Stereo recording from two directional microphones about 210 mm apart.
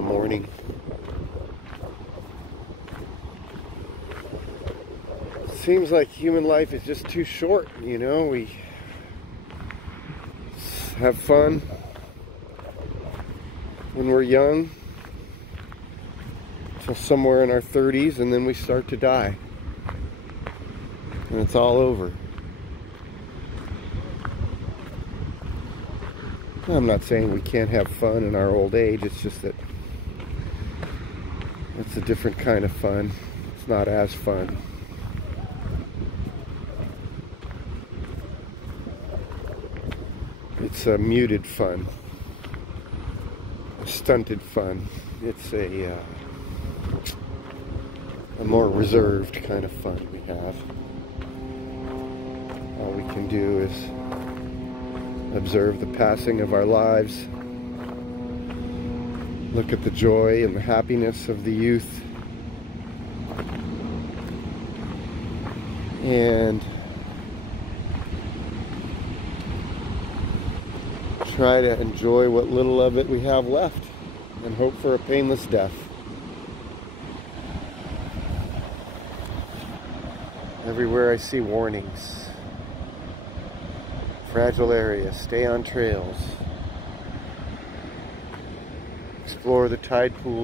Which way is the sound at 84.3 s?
15° right (ahead or behind).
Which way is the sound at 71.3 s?
25° left (ahead or behind).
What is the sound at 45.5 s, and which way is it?
Speech, 35° left (ahead or behind).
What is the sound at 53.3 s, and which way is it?
Speech, 40° left (ahead or behind).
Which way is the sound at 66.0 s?
20° left (ahead or behind).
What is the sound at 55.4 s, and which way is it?
Speech, 45° left (ahead or behind).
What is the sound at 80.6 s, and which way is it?
Speech, 15° right (ahead or behind).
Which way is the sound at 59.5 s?
35° left (ahead or behind).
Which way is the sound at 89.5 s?
15° right (ahead or behind).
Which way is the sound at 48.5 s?
40° left (ahead or behind).